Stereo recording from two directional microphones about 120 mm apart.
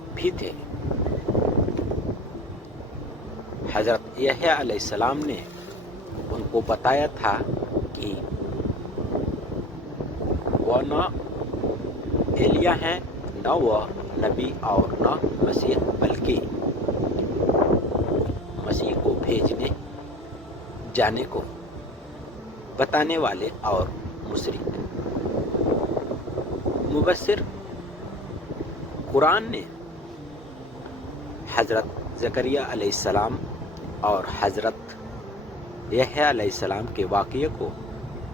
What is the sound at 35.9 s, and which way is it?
Speech, 15° left (ahead or behind).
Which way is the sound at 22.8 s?
15° left (ahead or behind).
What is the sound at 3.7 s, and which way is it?
Speech, 15° left (ahead or behind).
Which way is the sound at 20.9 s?
15° left (ahead or behind).